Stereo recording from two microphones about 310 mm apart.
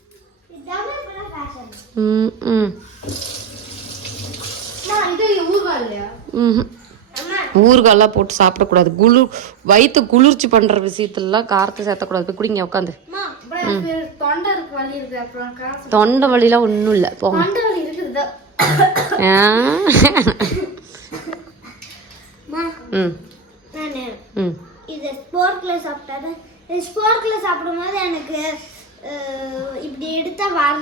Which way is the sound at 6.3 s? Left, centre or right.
Centre.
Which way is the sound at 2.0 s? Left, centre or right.
Centre.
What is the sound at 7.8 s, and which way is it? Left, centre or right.
A woman's voice, right.